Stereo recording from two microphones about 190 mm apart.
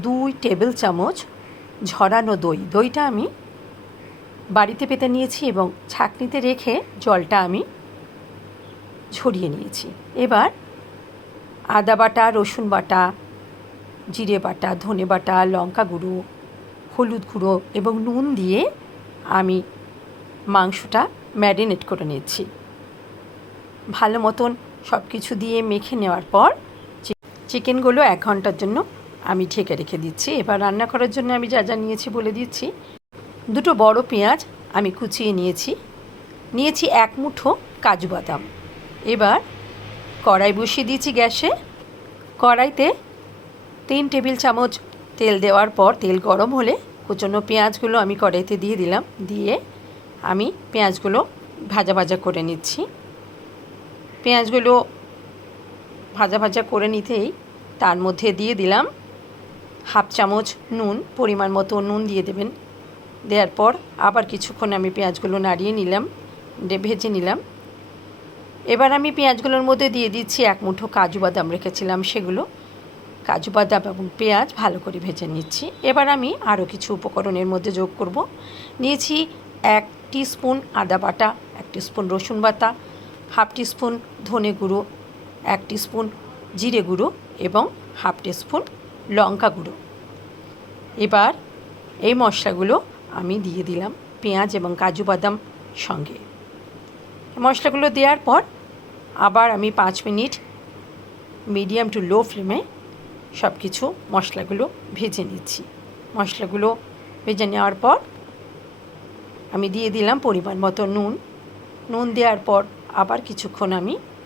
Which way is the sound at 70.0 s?
30° left (ahead or behind).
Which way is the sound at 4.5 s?
5° left (ahead or behind).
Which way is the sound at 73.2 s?
30° left (ahead or behind).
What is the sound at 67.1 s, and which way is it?
A woman's voice, 25° left (ahead or behind).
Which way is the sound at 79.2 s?
30° left (ahead or behind).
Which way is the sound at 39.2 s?
30° left (ahead or behind).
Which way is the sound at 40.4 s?
Centre (ahead or behind).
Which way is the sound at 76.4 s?
30° left (ahead or behind).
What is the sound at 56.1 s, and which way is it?
A woman's voice, 30° left (ahead or behind).